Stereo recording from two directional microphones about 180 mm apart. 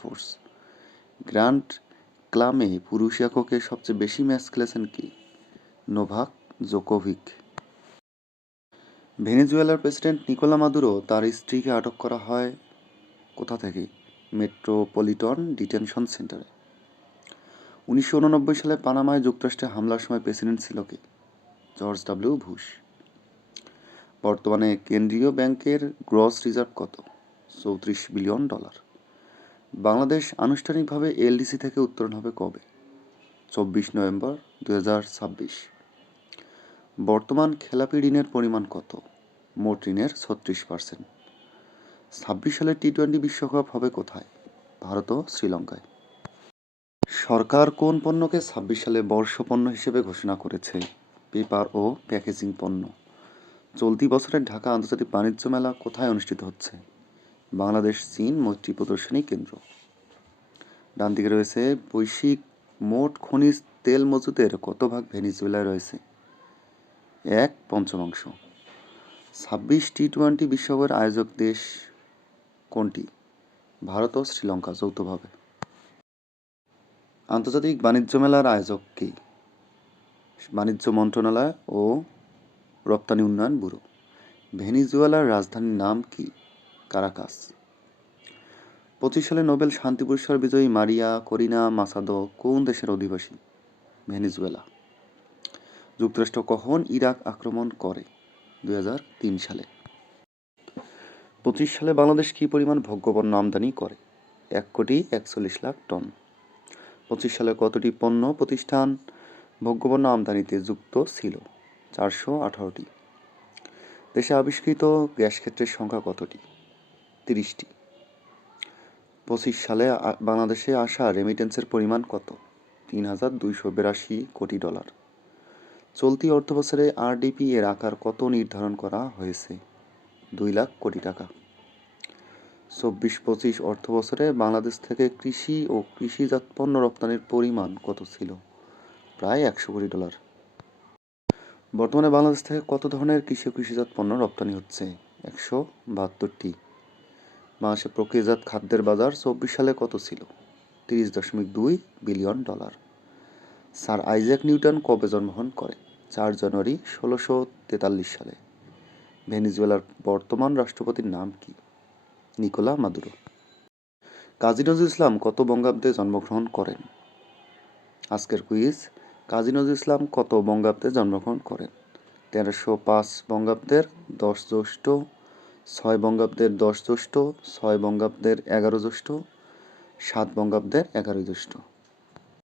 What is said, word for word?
Force. Grand স্ল্যামে পুরুষ এককে সবচেয়ে বেশি ম্যাচ খেলেছেন কে? নোভাক জোকোভিক। ভেনেজুয়েলার প্রেসিডেন্ট নিকোলা মাদুরো তার স্ত্রীকে আটক করা হয় কোথা থেকে? মেট্রোপলিটন ডিটেনশন সেন্টারে। উনিশশো উননব্বই সালে পানামায় যুক্তরাষ্ট্রে হামলার সময় প্রেসিডেন্ট ছিল কে? George W Bush. বর্তমানে কেন্দ্রীয় ব্যাংকের গ্রস রিজার্ভ কত? চৌত্রিশ বিলিয়ন ডলার। বাংলাদেশ আনুষ্ঠানিকভাবে এলডিসি থেকে উত্তরণ হবে কবে? চব্বিশ নভেম্বর দুই হাজার ছাব্বিশ। বর্তমান খেলাপি ঋণের পরিমাণ কত? মোট ঋণের ছত্রিশ পার্সেন্ট। ছাব্বিশ সালের টি টোয়েন্টি বিশ্বকাপ হবে কোথায়? ভারত ও শ্রীলঙ্কায়। সরকার কোন পণ্যকে ছাব্বিশ সালে বর্ষপণ্য হিসেবে ঘোষণা করেছে? পেপার ও প্যাকেজিং পণ্য। চলতি বছরের ঢাকা আন্তর্জাতিক বাণিজ্য মেলা কোথায় অনুষ্ঠিত হচ্ছে? বাংলাদেশ চীন মৈত্রী প্রদর্শনী কেন্দ্র। ডান দিকে রয়েছে বৈশ্বিক মোট খনিজ তেল মজুতের কত ভাগ ভেনেজুয়েলায় রয়েছে? এক পঞ্চমাংশ। ছাব্বিশ টি টোয়েন্টি বিশ্বকাপের আয়োজক দেশ কোনটি? ভারত ও শ্রীলঙ্কা যৌথভাবে। আন্তর্জাতিক বাণিজ্য মেলার আয়োজক কে? বাণিজ্য মন্ত্রণালয় ও রপ্তানি উন্নয়ন ব্যুরো। ভেনেজুয়েলার রাজধানীর নাম কি? কারাকাস। পঁচিশ সালে নোবেল শান্তি পুরস্কার বিজয়ী মারিয়া করিনা মাসাদো কোন দেশের অধিবাসী? ভেনেজুয়েলা। যুক্তরাষ্ট্র কখন ইরাক আক্রমণ করে? দুই হাজার তিন সালে। পঁচিশ সালে বাংলাদেশ কি পরিমাণ ভোগ্যপণ্য আমদানি করে? এক কোটি একচল্লিশ লাখ টন। পঁচিশ সালে কতটি পণ্য প্রতিষ্ঠান ভোগ্যপণ্য আমদানিতে যুক্ত ছিল? চারশো আঠারোটি। দেশে আবিষ্কৃত গ্যাস ক্ষেত্রের সংখ্যা কতটি? তিরিশটি। পঁচিশ সালে বাংলাদেশে আসা রেমিটেন্সের পরিমাণ কত? তিন হাজার দুইশো বিরাশি কোটি ডলার। চলতি অর্থবছরে আরডিপি এর আকার কত নির্ধারণ করা হয়েছে? দুই লাখ কোটি টাকা। চব্বিশ পঁচিশ অর্থবছরে বাংলাদেশ থেকে কৃষি ও কৃষিজাত পণ্য রপ্তানির পরিমাণ কত ছিল? প্রায় একশো কোটি ডলার। বর্তমানে বাংলাদেশ থেকে কত ধরনের কৃষি ও কৃষিজাত পণ্য রপ্তানি হচ্ছে? একশো বাহাত্তরটি। বাংলাদেশের প্রক্রিয়াজাত খাদ্যের বাজার চব্বিশ সালে কত ছিল? তিরিশ দশমিক দুই billion dollar. Sir Isaac Newton কবে জন্মগ্রহণ করে? চার জানুয়ারি ষোলোশো তেতাল্লিশ সালে। ভেনেজুয়েলার বর্তমান রাষ্ট্রপতির নাম কি? Nicolas Maduro. কাজী নজরুল ইসলাম কত বঙ্গাব্দে জন্মগ্রহণ করেন? আজকের কুইজ, কাজী নজরুল ইসলাম কত বঙ্গাব্দে জন্মগ্রহণ করেন? তেরোশো পাঁচ বঙ্গাব্দের দশ জ্যৈষ্ঠ, ছয় বঙ্গাব্দের দশ জ্যৈষ্ঠ, ছয় বঙ্গাব্দের এগারো জ্যৈষ্ঠ, সাত বঙ্গাব্দের এগারোই জ্যৈষ্ঠ।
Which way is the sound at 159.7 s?
15° left (ahead or behind).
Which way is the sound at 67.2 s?
15° left (ahead or behind).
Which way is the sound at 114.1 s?
15° left (ahead or behind).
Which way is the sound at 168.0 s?
20° left (ahead or behind).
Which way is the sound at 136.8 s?
15° left (ahead or behind).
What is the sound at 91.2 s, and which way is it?
Speech, 15° left (ahead or behind).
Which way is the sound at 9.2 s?
15° left (ahead or behind).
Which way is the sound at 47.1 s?
15° left (ahead or behind).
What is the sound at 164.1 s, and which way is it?
Speech, 15° left (ahead or behind).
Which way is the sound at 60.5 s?
15° left (ahead or behind).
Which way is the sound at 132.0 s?
15° left (ahead or behind).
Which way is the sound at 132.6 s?
15° left (ahead or behind).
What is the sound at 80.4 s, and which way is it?
Speech, 20° left (ahead or behind).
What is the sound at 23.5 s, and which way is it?
Speech, 15° left (ahead or behind).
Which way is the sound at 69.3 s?
20° left (ahead or behind).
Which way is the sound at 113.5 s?
15° left (ahead or behind).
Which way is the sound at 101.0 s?
10° left (ahead or behind).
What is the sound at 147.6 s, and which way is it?
Speech, 20° left (ahead or behind).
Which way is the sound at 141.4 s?
15° left (ahead or behind).